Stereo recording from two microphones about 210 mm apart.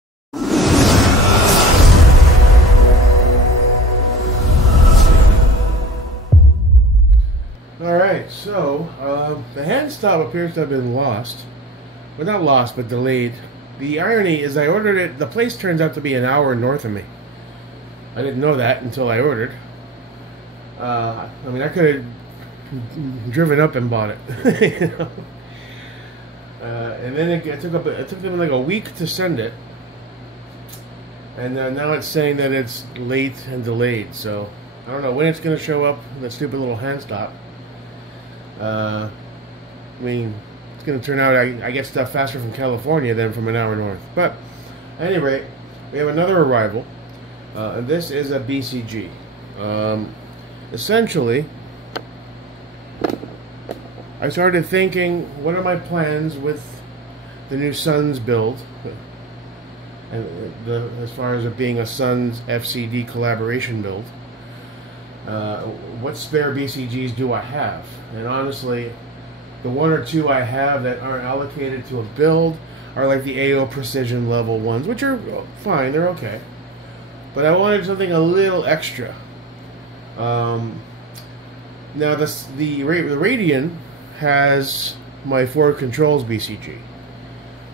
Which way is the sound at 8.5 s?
65° right (ahead or behind).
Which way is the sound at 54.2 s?
50° right (ahead or behind).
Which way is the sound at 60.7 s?
65° right (ahead or behind).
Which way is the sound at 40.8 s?
65° right (ahead or behind).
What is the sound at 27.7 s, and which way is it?
Speech, 70° right (ahead or behind).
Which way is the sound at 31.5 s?
70° right (ahead or behind).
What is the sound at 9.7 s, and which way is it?
Speech, 70° right (ahead or behind).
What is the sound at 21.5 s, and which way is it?
Speech, 70° right (ahead or behind).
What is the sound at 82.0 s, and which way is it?
Speech, 70° right (ahead or behind).